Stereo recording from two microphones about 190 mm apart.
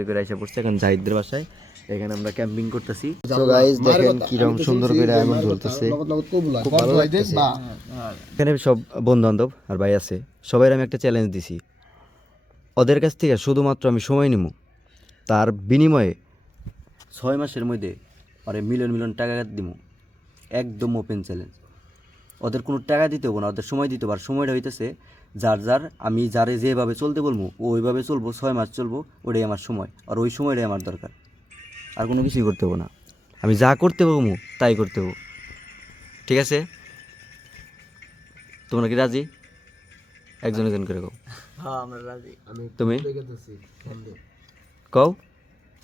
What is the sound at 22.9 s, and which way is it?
Speech, 10° right (ahead or behind).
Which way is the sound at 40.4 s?
Centre (ahead or behind).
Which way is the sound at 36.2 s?
Centre (ahead or behind).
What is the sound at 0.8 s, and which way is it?
Speech, 50° right (ahead or behind).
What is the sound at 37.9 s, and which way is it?
Train, 60° left (ahead or behind).